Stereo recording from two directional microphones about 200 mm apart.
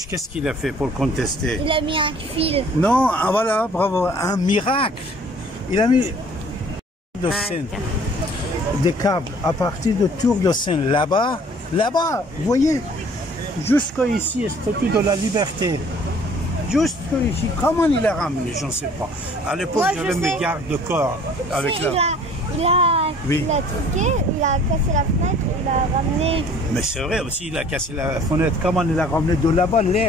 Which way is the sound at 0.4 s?
Centre (ahead or behind).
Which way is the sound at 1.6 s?
25° right (ahead or behind).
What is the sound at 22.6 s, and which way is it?
Speech, 30° right (ahead or behind).